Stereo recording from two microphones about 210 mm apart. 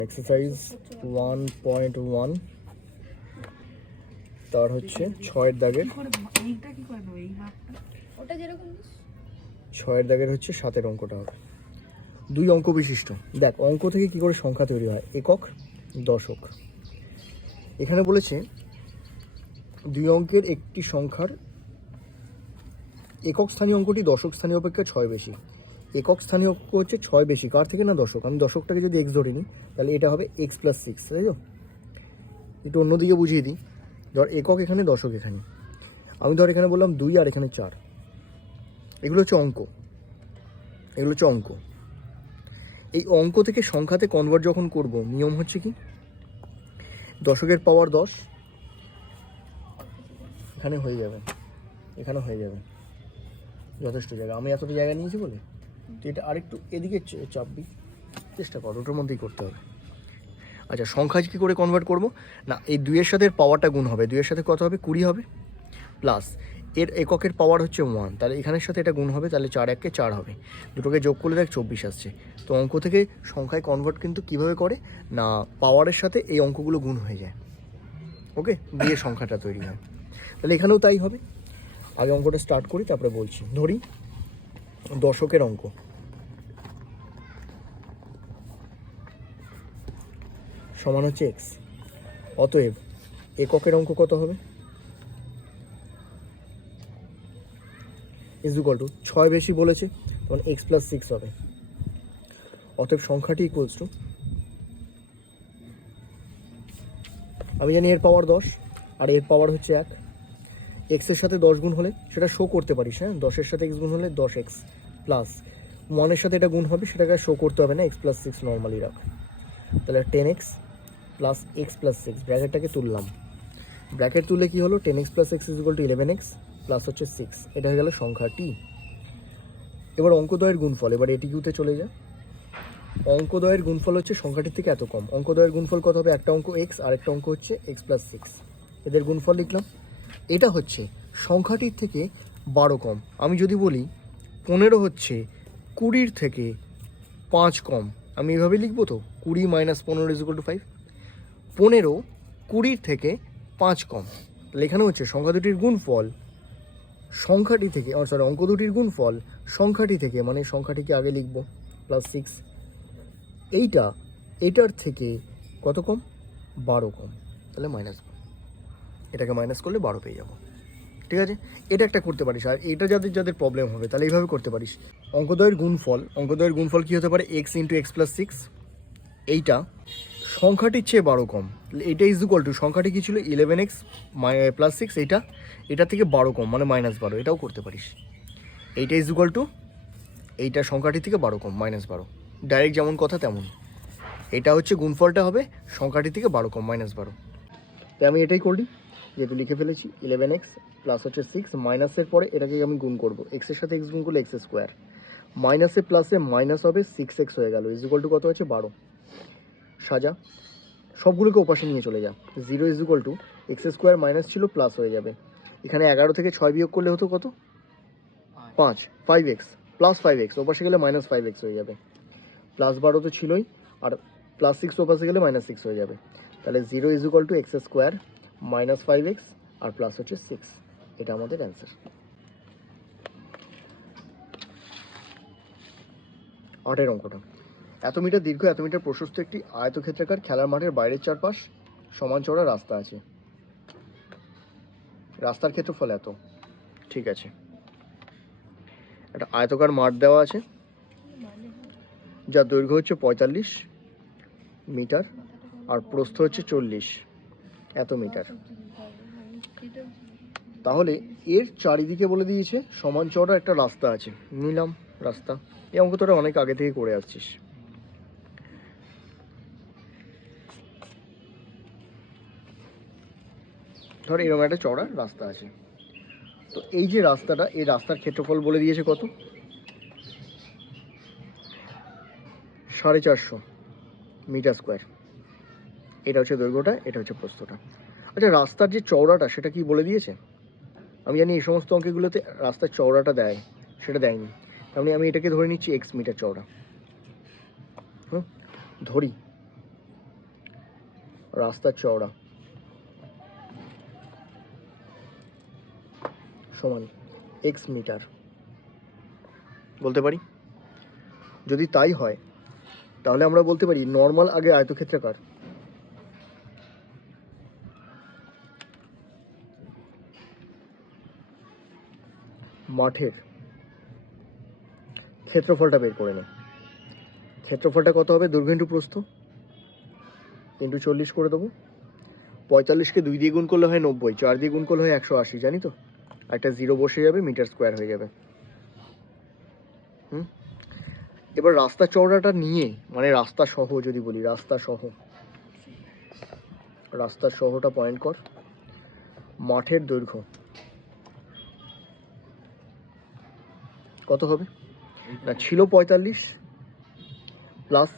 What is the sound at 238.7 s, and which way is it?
Speech, 15° left (ahead or behind).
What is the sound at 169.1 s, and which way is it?
Speech, 10° left (ahead or behind).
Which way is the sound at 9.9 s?
30° left (ahead or behind).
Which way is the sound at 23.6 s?
25° left (ahead or behind).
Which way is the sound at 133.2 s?
30° left (ahead or behind).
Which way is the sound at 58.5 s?
25° left (ahead or behind).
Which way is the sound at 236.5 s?
25° left (ahead or behind).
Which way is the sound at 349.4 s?
15° left (ahead or behind).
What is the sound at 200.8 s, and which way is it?
Speech, 25° left (ahead or behind).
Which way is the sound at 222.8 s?
25° left (ahead or behind).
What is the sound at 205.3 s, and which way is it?
Speech, 15° left (ahead or behind).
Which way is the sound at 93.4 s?
35° left (ahead or behind).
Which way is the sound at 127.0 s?
30° left (ahead or behind).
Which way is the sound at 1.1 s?
35° left (ahead or behind).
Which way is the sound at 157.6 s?
20° left (ahead or behind).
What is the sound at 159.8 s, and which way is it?
Speech, 20° left (ahead or behind).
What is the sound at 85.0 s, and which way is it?
Speech, 30° left (ahead or behind).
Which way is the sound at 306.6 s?
25° left (ahead or behind).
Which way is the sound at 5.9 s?
10° right (ahead or behind).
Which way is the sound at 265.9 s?
5° left (ahead or behind).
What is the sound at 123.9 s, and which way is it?
Speech, 20° left (ahead or behind).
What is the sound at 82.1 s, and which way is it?
Speech, 35° left (ahead or behind).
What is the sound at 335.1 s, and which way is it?
Speech, 35° left (ahead or behind).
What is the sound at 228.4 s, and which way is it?
Speech, 25° left (ahead or behind).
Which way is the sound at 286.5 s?
15° left (ahead or behind).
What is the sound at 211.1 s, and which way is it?
Speech, 25° left (ahead or behind).